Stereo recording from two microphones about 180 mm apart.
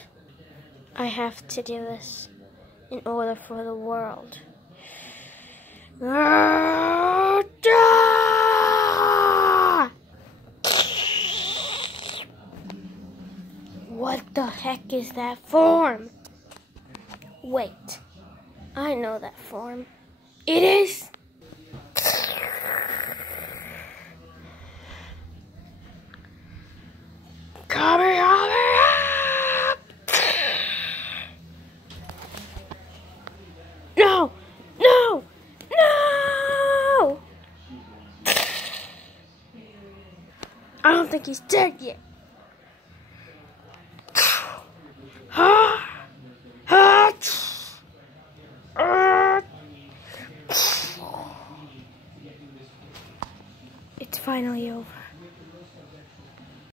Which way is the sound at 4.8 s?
10° left (ahead or behind).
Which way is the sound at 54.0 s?
15° left (ahead or behind).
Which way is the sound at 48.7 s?
15° left (ahead or behind).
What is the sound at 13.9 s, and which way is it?
Speech, 10° left (ahead or behind).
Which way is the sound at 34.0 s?
Centre (ahead or behind).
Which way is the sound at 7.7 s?
15° left (ahead or behind).